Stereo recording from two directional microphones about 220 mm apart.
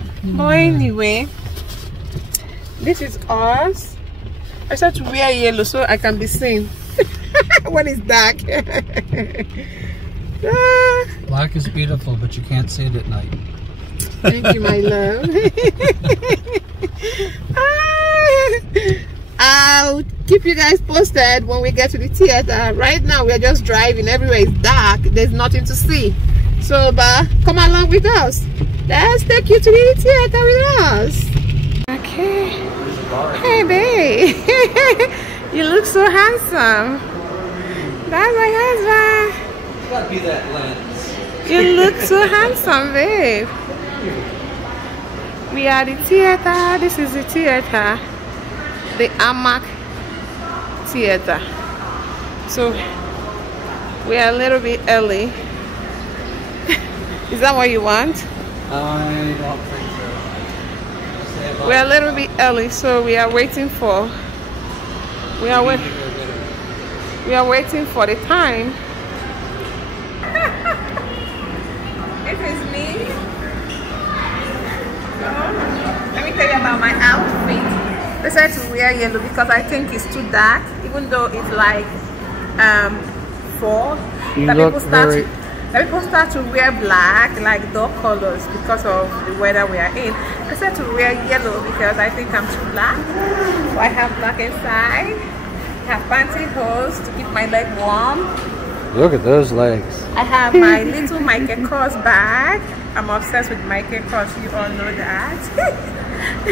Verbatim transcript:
Mm. But anyway, this is us. I start to wear yellow so I can be seen when it's dark. Black is beautiful, but you can't see it at night. Thank you, my love. I'll keep you guys posted when we get to the theater. Right now we are just driving, everywhere is dark, there's nothing to see, so but come along with us. Let's take you to the theater with us. Okay. Hey babe. You look so handsome. That's my husband. It's gotta be that lens. You look so handsome, babe. We are the theater. This is the theater, the AMAC theater. So we are a little bit early. Is that what you want? I don't think so. We're a little bit early, so we are waiting for. We are waiting. We are waiting for the time. It is me. So, let me tell you about my outfit. Decided to wear yellow because I think it's too dark, even though it's like um fall. That people start very... that people start to wear black, like dark colors, because of the weather we are in. I decided to wear yellow because I think I'm too black. So I have black inside. I have pantyhose to keep my leg warm. Look at those legs. I have my little Michael Kors bag. I'm obsessed with Michael Kors, you all know that.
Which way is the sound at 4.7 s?
Centre (ahead or behind).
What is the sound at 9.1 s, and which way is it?
Speech, 10° right (ahead or behind).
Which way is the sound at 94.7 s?
Centre (ahead or behind).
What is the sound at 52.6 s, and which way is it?
A woman's voice, centre (ahead or behind).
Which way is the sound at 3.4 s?
10° left (ahead or behind).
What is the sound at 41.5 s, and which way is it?
Speech, centre (ahead or behind).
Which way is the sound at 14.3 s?
20° right (ahead or behind).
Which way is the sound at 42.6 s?
Centre (ahead or behind).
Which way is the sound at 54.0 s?
5° right (ahead or behind).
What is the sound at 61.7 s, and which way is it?
A woman's voice, 5° right (ahead or behind).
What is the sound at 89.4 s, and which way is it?
A woman's voice, 5° left (ahead or behind).